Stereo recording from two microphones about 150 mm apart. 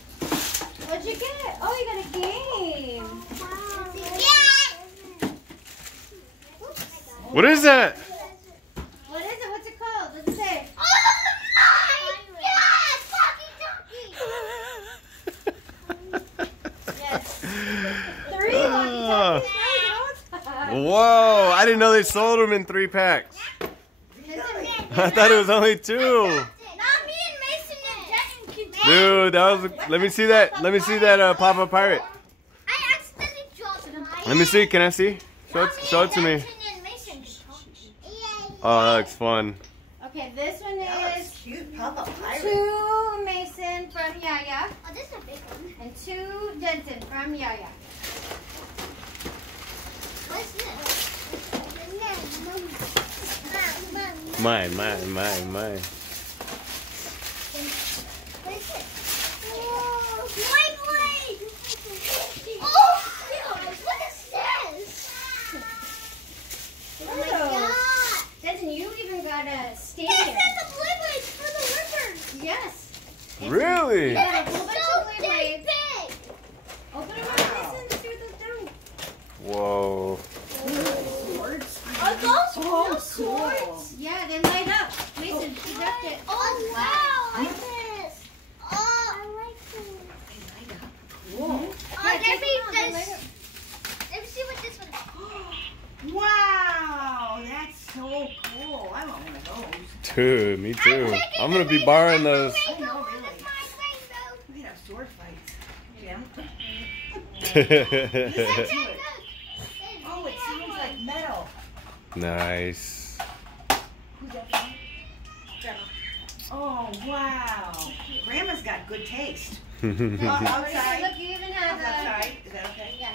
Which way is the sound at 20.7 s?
5° left (ahead or behind).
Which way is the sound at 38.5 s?
5° left (ahead or behind).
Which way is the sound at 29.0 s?
10° left (ahead or behind).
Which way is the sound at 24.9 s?
5° left (ahead or behind).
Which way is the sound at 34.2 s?
5° left (ahead or behind).